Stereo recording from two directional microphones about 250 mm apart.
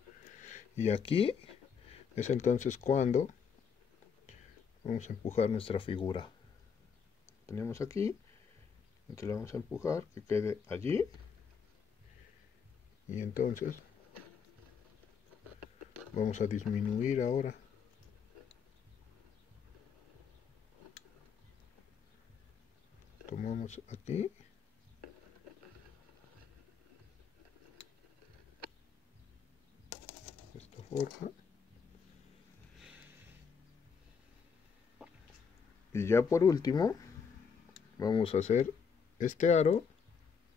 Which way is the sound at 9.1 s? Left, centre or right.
Centre.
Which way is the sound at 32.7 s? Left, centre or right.
Centre.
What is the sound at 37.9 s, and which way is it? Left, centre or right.
Speech, centre.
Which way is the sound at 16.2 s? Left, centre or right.
Left.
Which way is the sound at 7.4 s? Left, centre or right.
Centre.